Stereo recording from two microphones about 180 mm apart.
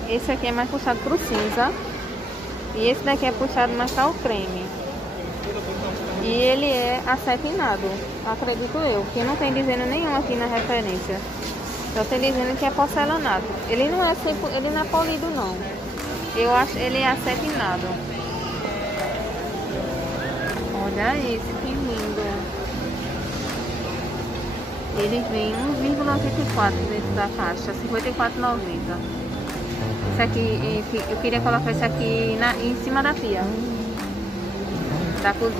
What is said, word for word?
Esse aqui é mais puxado pro cinza. E esse daqui é puxado mais para o creme. E ele é acetinado, acredito eu, que não tem dizendo nenhum aqui na referência. Só tem dizendo que é porcelanato. Ele não é sempre, ele não é polido não. Eu acho ele é acetinado. Olha esse, que lindo. Ele vem um vírgula noventa e quatro dentro da caixa, cinquenta e quatro reais e noventa centavos. Esse aqui, eu queria colocar esse aqui na, em cima da pia da cozinha.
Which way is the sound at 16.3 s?
Centre (ahead or behind).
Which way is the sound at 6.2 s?
10° left (ahead or behind).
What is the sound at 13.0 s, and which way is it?
Speech, 5° left (ahead or behind).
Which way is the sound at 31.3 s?
5° left (ahead or behind).